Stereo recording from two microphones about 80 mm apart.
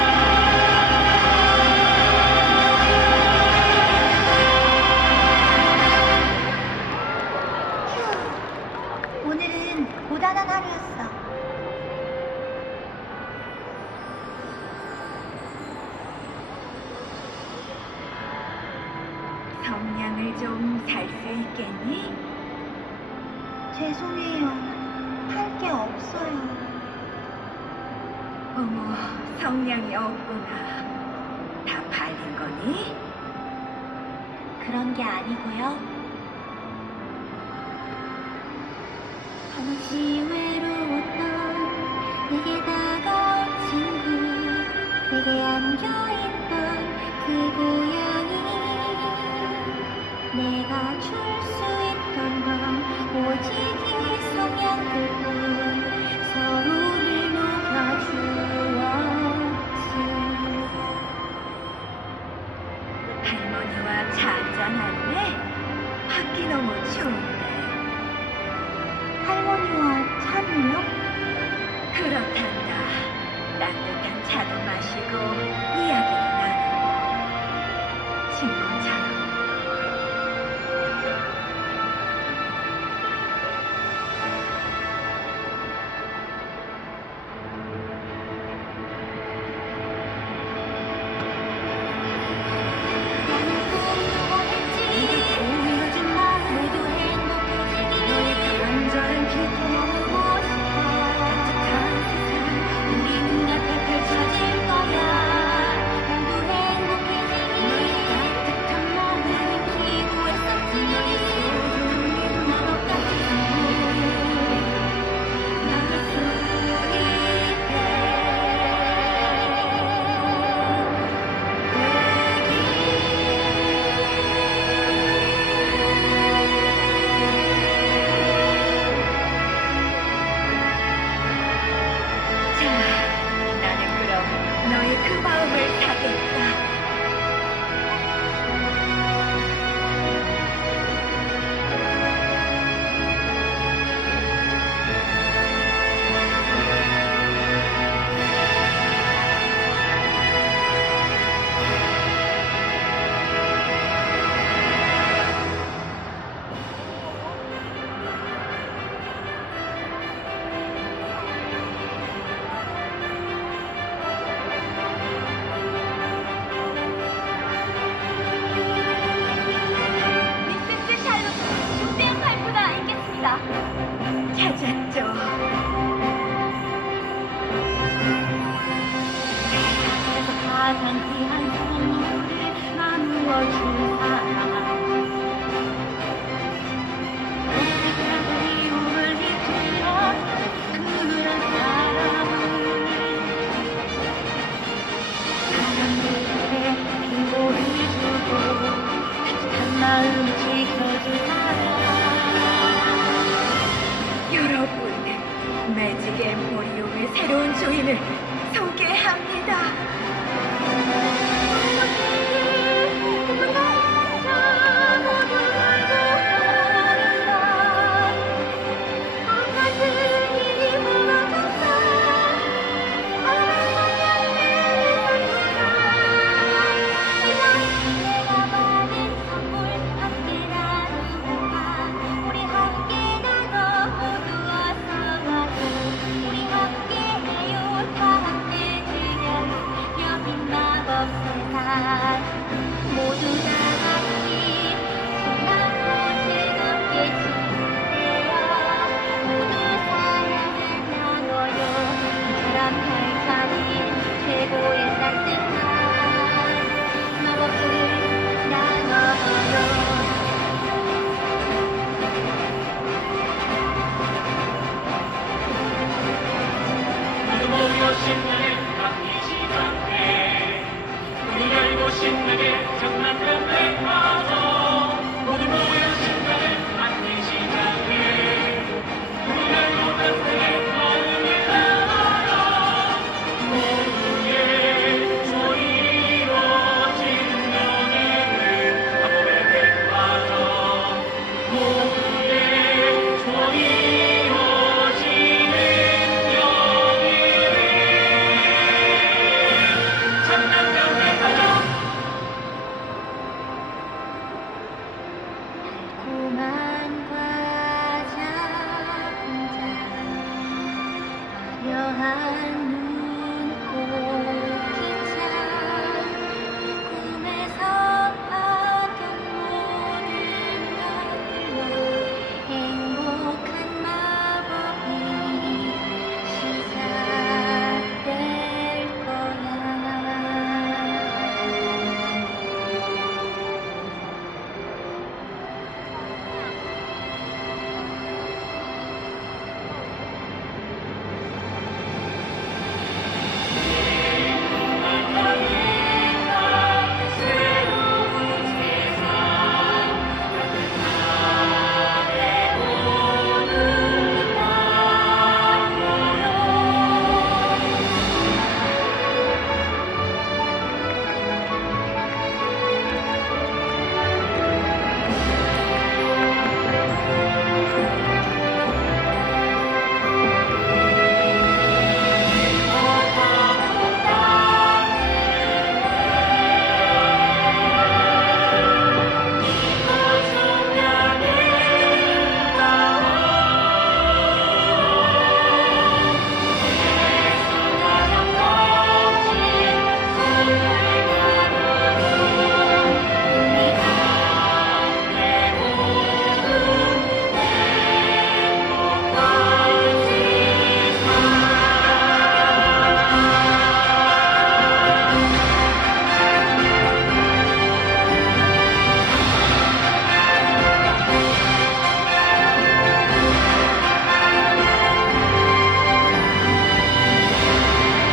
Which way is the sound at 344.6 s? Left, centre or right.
Centre.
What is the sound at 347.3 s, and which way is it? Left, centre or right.
Music, left.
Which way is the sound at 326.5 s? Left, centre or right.
Left.